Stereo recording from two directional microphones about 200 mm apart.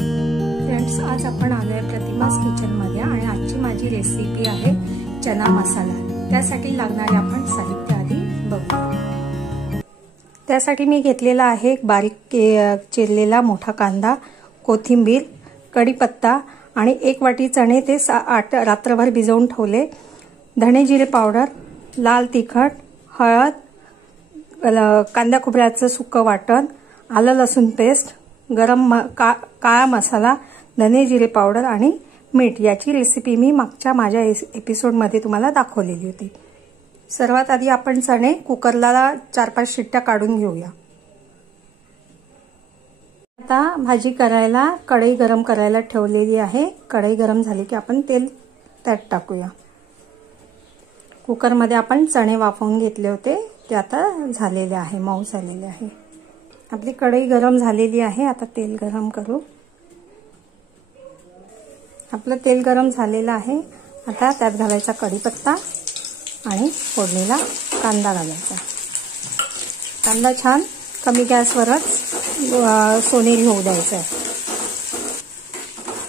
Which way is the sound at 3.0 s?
20° right (ahead or behind).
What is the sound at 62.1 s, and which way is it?
Speech, 15° right (ahead or behind).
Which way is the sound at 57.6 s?
10° right (ahead or behind).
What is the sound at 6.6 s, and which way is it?
A woman's voice, 15° right (ahead or behind).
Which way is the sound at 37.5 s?
15° right (ahead or behind).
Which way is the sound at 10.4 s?
10° right (ahead or behind).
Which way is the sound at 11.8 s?
20° left (ahead or behind).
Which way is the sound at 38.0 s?
10° right (ahead or behind).